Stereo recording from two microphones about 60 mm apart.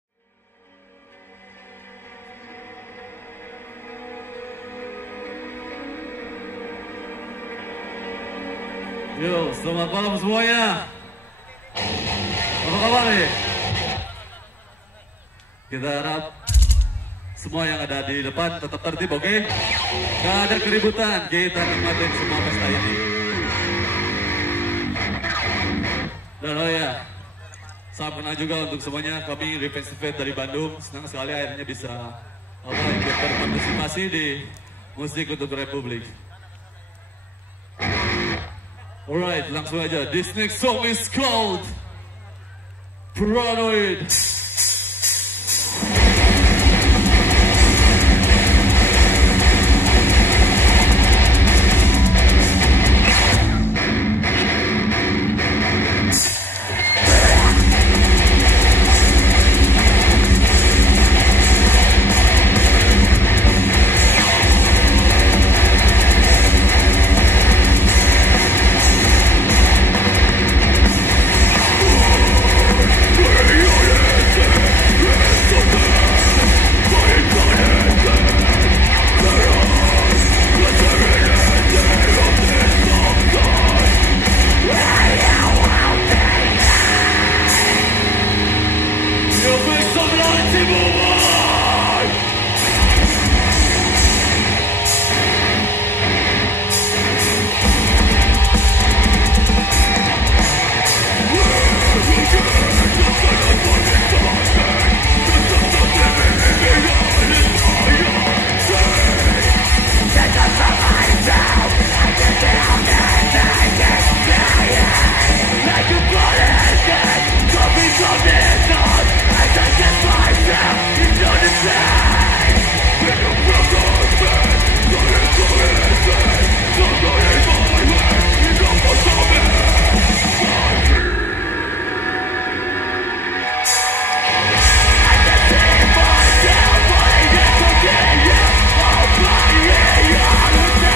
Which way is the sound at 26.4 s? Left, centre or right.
Left.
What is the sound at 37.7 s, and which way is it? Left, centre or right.
Music, left.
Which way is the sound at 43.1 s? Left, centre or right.
Left.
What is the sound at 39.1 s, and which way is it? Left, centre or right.
Speech, left.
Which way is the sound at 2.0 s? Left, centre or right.
Left.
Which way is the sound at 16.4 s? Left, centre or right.
Left.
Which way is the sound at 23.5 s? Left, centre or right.
Left.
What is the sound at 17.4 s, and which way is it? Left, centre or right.
Speech, left.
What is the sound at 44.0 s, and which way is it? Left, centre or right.
Music, left.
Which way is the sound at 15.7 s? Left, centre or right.
Left.